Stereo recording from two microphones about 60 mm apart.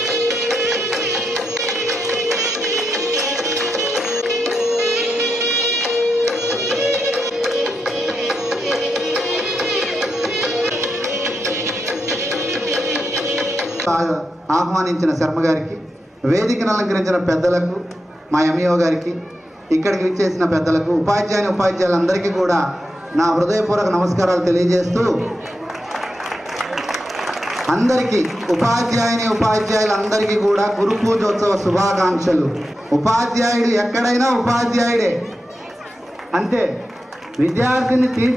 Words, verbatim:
ఆహ్వానించిన శర్మ గారికి, వేదికను అలంకరించిన పెద్దలకు, మా ఎంఈఓ గారికి, ఇక్కడికి విచ్చేసిన పెద్దలకు, ఉపాధ్యాయుని ఉపాధ్యాయులందరికీ కూడా నా హృదయపూర్వక నమస్కారాలు తెలియజేస్తూ, అందరికీ ఉపాధ్యాయుని ఉపాధ్యాయులందరికీ కూడా గురు పూజోత్సవ శుభాకాంక్షలు. ఉపాధ్యాయుడు ఎక్కడైనా ఉపాధ్యాయుడే, అంతే. విద్యార్థిని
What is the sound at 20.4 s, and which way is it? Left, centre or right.
A man's voice, right.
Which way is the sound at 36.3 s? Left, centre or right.
Centre.